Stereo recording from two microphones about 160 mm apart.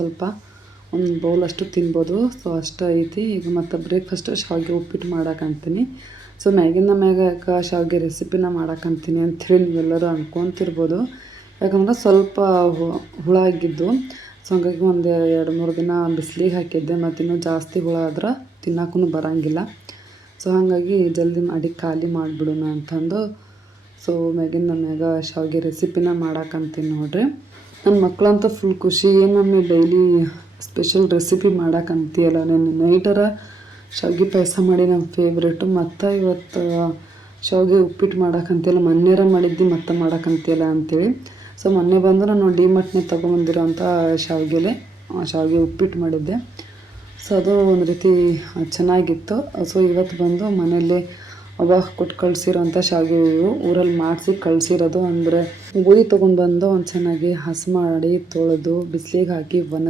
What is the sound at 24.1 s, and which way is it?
Speech, 20° right (ahead or behind).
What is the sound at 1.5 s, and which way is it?
Speech, 25° right (ahead or behind).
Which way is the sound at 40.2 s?
25° right (ahead or behind).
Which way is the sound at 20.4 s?
20° right (ahead or behind).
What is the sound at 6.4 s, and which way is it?
Speech, 25° right (ahead or behind).